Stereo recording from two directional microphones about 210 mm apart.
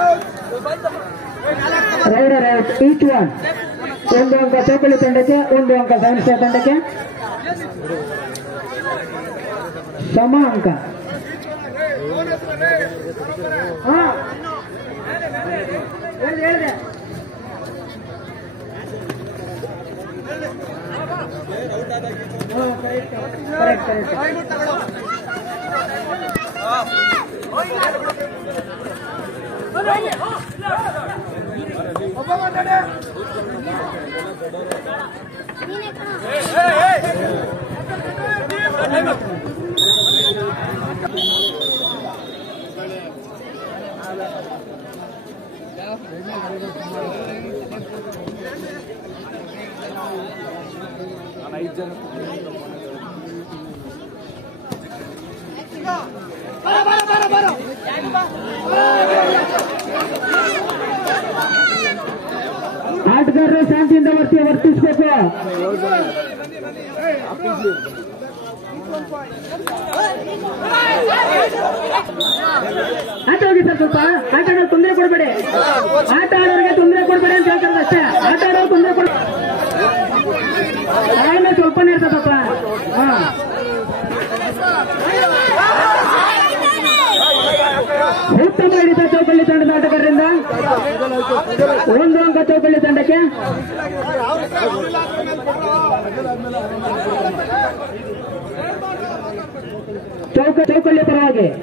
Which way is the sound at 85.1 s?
50° left (ahead or behind).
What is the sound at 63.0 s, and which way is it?
A man's voice, 50° left (ahead or behind).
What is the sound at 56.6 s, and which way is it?
Chatter, 50° left (ahead or behind).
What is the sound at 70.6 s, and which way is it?
Speech, 15° left (ahead or behind).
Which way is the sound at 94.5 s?
60° left (ahead or behind).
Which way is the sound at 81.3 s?
50° left (ahead or behind).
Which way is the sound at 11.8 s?
55° left (ahead or behind).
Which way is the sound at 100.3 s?
50° left (ahead or behind).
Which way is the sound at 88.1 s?
55° left (ahead or behind).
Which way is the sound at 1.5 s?
55° left (ahead or behind).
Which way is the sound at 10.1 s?
45° left (ahead or behind).